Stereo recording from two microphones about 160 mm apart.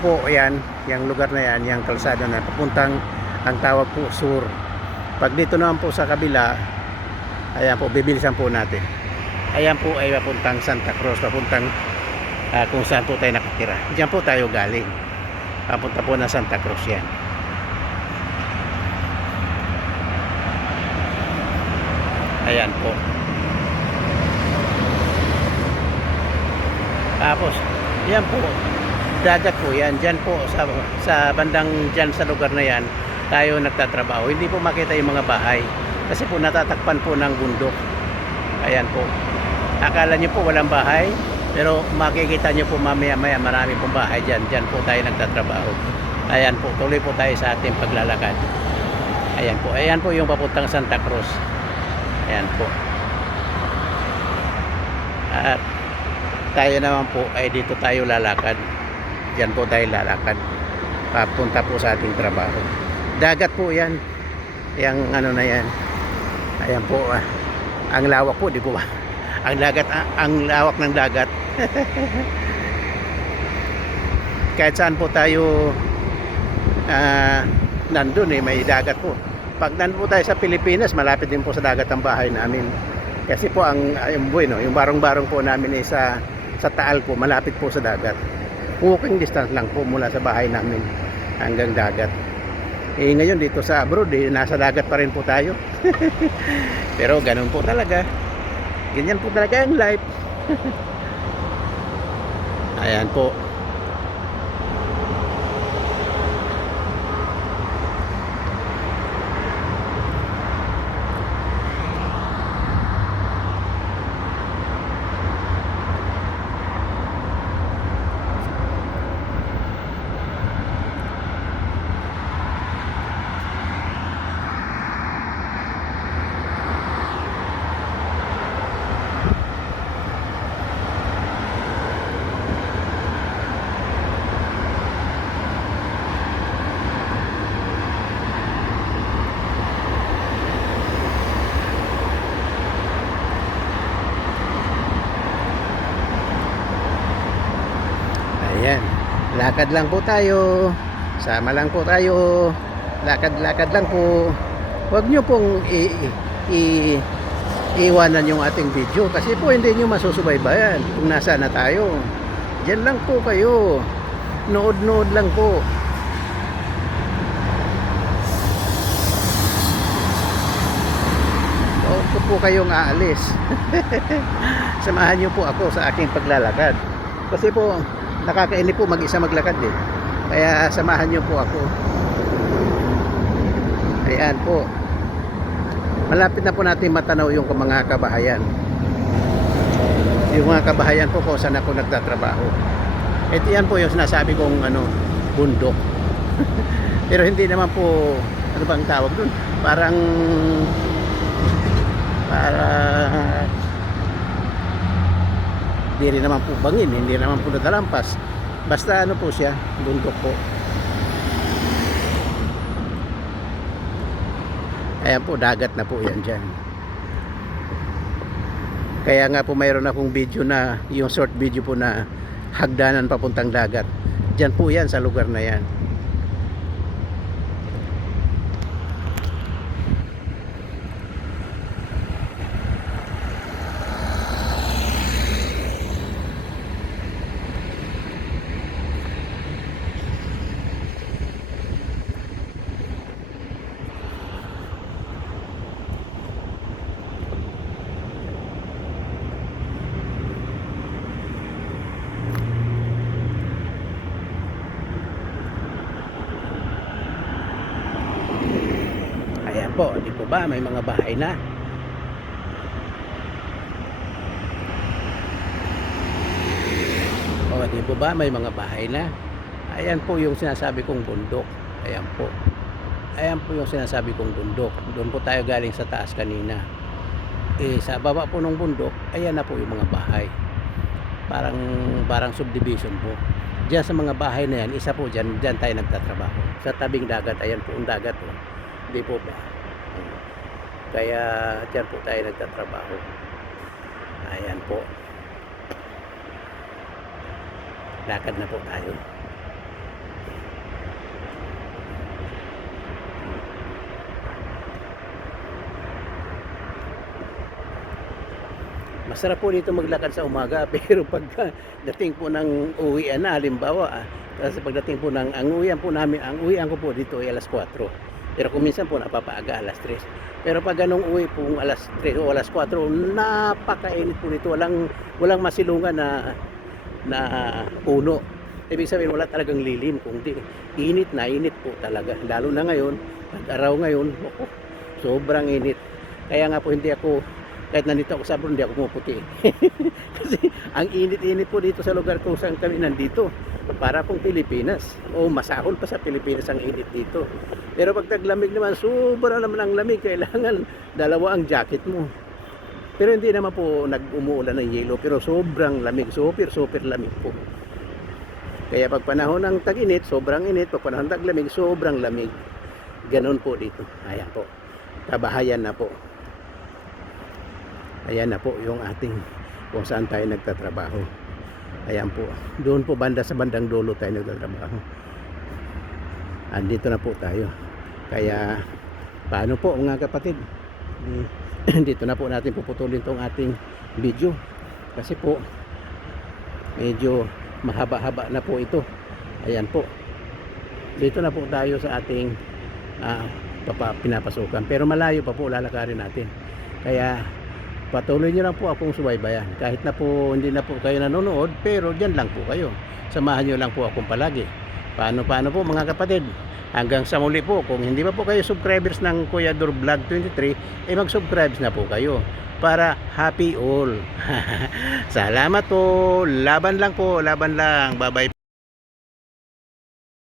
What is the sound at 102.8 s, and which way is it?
Speech, centre (ahead or behind).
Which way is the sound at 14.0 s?
Centre (ahead or behind).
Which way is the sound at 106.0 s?
35° right (ahead or behind).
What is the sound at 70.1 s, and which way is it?
Speech, centre (ahead or behind).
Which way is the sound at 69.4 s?
Centre (ahead or behind).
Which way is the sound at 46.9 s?
Centre (ahead or behind).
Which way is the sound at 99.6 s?
Centre (ahead or behind).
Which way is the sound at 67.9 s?
15° left (ahead or behind).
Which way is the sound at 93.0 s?
10° left (ahead or behind).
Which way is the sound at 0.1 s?
15° left (ahead or behind).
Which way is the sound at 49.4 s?
5° right (ahead or behind).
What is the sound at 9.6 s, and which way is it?
Speech, 5° right (ahead or behind).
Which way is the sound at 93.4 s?
10° left (ahead or behind).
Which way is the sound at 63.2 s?
5° left (ahead or behind).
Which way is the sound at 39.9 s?
Centre (ahead or behind).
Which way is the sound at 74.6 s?
Centre (ahead or behind).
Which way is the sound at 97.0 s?
5° left (ahead or behind).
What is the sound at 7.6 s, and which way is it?
Speech, 20° left (ahead or behind).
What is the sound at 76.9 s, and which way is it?
Speech, 10° left (ahead or behind).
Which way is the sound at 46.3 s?
Centre (ahead or behind).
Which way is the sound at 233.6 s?
20° left (ahead or behind).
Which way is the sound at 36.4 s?
5° right (ahead or behind).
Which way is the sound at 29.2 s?
Centre (ahead or behind).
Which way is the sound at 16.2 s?
5° right (ahead or behind).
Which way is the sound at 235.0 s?
70° left (ahead or behind).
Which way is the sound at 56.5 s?
Centre (ahead or behind).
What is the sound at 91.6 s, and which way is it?
Speech, 5° left (ahead or behind).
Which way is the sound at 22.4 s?
10° right (ahead or behind).